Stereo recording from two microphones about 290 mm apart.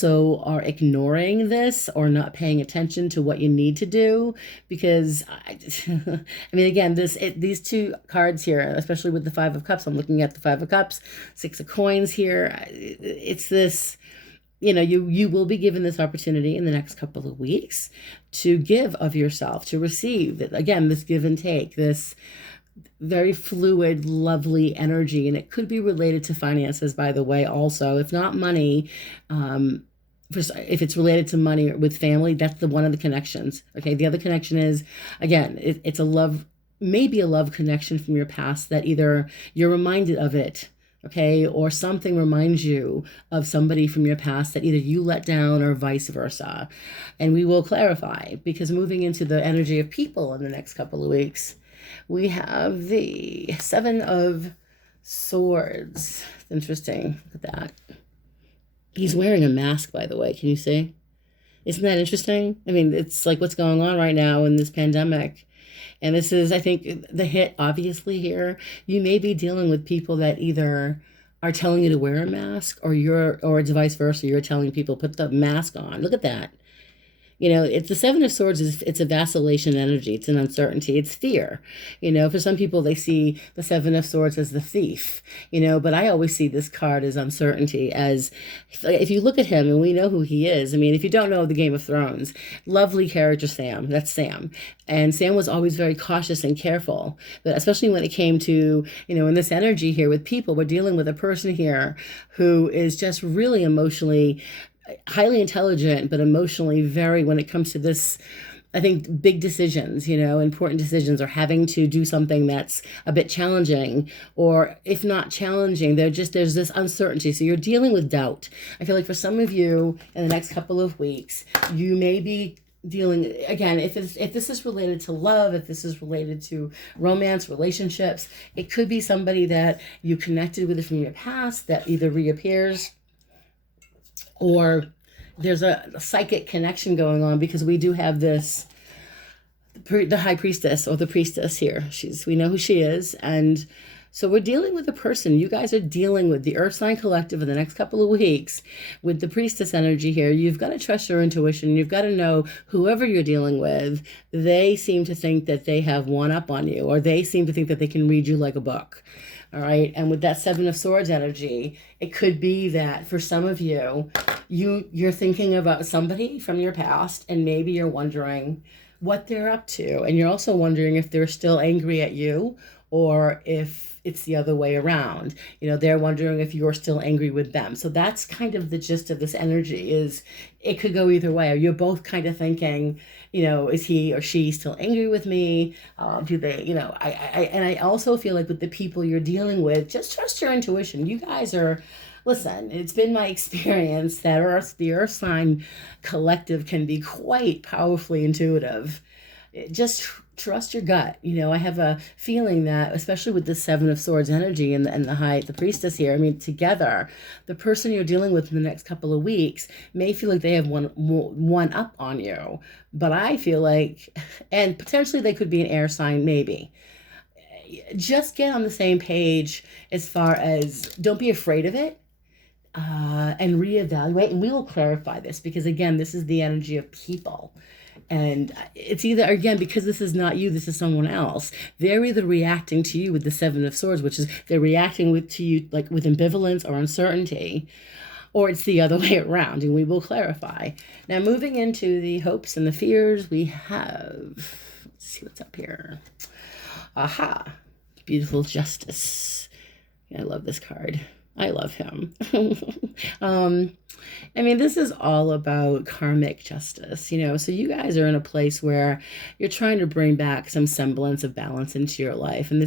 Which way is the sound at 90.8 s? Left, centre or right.
Left.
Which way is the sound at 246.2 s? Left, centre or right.
Left.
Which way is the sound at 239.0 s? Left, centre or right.
Left.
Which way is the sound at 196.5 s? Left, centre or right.
Left.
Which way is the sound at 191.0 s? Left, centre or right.
Left.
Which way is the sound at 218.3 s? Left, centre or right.
Left.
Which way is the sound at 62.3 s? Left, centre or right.
Left.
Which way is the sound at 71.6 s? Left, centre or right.
Left.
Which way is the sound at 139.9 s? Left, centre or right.
Left.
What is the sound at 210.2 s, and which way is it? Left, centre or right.
Speech, left.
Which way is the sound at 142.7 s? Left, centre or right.
Left.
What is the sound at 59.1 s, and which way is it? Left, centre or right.
Speech, left.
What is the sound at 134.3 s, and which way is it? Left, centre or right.
Speech, left.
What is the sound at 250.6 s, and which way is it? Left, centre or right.
Speech, left.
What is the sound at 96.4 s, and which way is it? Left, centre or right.
Speech, left.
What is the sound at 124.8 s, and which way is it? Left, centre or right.
Speech, left.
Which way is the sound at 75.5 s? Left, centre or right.
Left.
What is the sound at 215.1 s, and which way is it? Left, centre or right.
Speech, left.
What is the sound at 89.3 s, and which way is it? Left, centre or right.
Speech, left.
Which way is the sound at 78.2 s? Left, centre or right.
Left.